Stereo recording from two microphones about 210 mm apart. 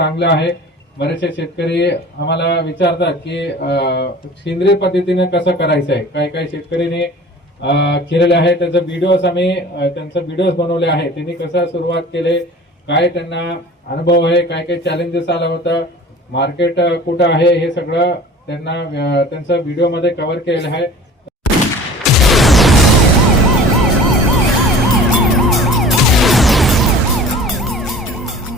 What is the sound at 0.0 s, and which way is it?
A man's voice, 55° left (ahead or behind).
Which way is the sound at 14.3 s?
55° left (ahead or behind).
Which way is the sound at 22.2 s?
Centre (ahead or behind).